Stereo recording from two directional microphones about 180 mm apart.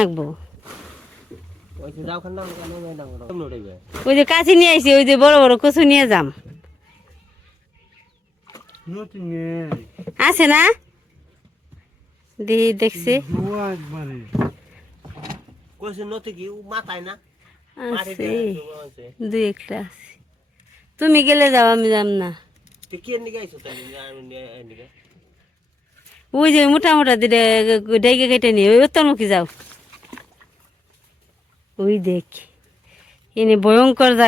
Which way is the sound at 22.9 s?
30° right (ahead or behind).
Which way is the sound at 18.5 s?
30° right (ahead or behind).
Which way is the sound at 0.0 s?
Centre (ahead or behind).